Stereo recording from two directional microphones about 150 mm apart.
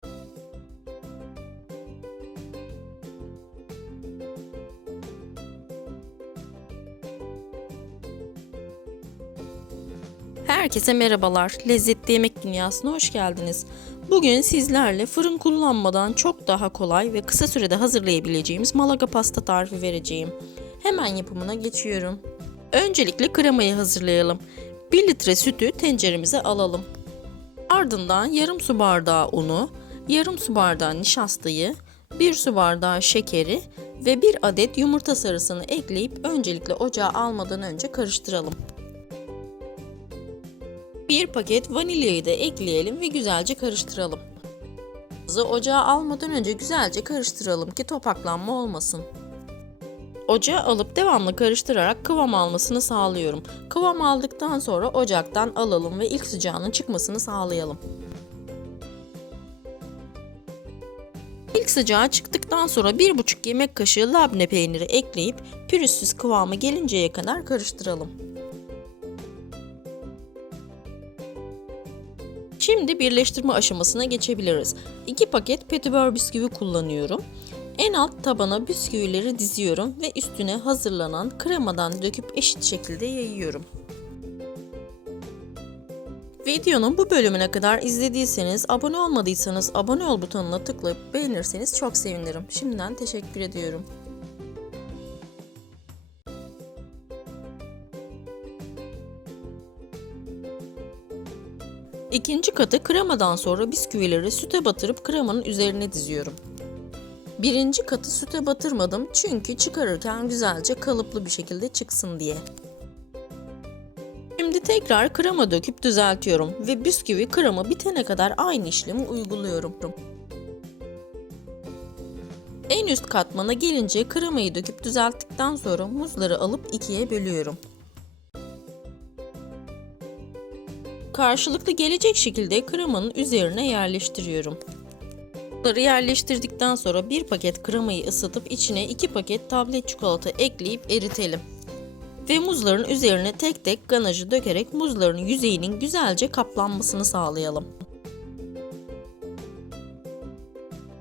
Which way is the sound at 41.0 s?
50° left (ahead or behind).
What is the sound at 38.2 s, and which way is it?
A woman's voice, 45° left (ahead or behind).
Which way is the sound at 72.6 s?
50° left (ahead or behind).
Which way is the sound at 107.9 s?
25° left (ahead or behind).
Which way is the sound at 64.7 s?
40° left (ahead or behind).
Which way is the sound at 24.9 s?
80° left.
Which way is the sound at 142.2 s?
50° left (ahead or behind).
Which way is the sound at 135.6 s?
75° left (ahead or behind).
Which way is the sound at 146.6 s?
30° left (ahead or behind).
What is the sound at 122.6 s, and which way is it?
Music, 35° left (ahead or behind).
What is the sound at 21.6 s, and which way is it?
Speech, 20° left (ahead or behind).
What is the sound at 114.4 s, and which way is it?
Speech, 45° left (ahead or behind).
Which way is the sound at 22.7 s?
60° left (ahead or behind).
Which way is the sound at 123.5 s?
35° left (ahead or behind).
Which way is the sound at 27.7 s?
60° left (ahead or behind).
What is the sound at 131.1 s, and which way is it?
Speech, 40° left (ahead or behind).